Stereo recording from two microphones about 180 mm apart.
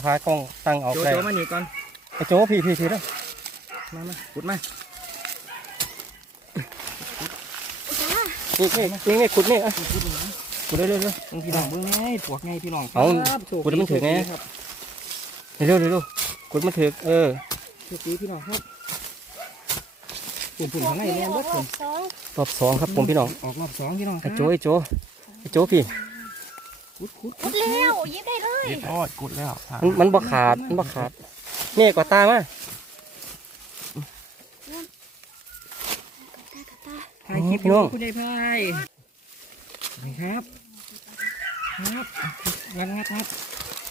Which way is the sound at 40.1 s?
45° left (ahead or behind).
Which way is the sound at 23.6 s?
55° left (ahead or behind).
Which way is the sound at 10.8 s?
10° right (ahead or behind).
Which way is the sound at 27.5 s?
35° right (ahead or behind).